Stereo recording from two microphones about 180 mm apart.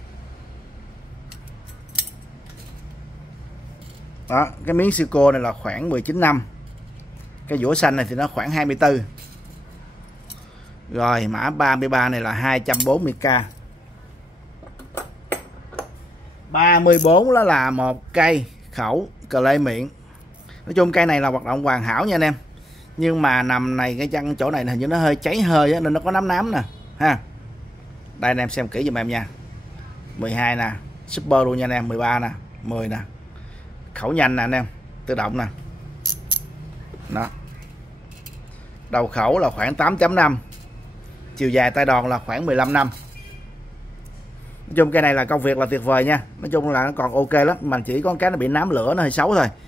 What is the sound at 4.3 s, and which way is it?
Speech, 15° left (ahead or behind).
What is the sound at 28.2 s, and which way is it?
A man's voice, 5° left (ahead or behind).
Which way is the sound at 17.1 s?
20° left (ahead or behind).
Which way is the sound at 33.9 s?
5° left (ahead or behind).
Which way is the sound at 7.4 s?
5° left (ahead or behind).